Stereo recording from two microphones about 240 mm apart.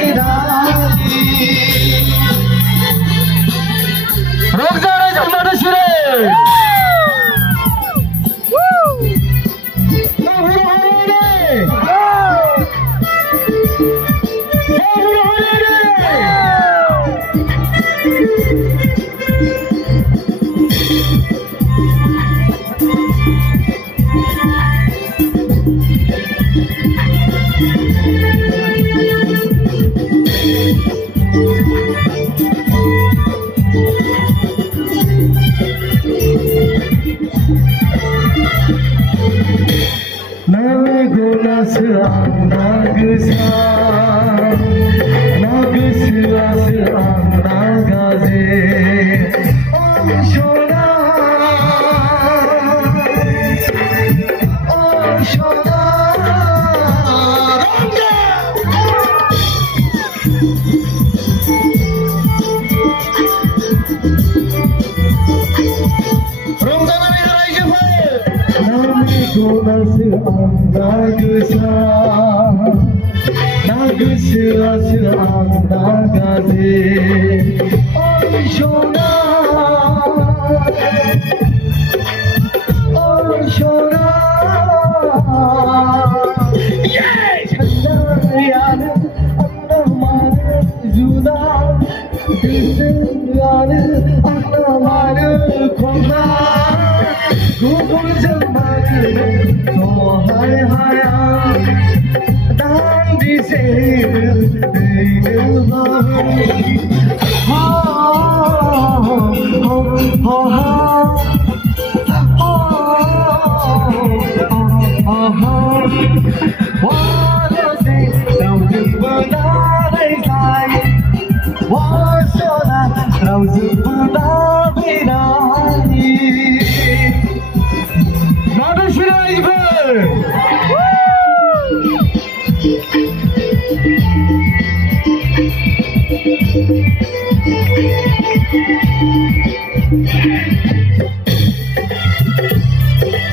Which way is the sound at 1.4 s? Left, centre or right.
Right.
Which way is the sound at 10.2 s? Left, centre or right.
Left.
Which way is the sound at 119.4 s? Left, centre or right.
Right.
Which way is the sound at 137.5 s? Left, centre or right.
Left.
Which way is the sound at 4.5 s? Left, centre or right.
Centre.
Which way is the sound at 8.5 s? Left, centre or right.
Centre.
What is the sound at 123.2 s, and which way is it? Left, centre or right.
Music, centre.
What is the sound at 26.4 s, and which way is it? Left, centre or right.
Music, left.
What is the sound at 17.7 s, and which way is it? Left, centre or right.
Music, left.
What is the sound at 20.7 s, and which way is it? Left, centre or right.
Music, left.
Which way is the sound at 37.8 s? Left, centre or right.
Left.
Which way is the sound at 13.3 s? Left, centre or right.
Left.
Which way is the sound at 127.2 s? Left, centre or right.
Left.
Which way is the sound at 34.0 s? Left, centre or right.
Left.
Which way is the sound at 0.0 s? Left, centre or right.
Right.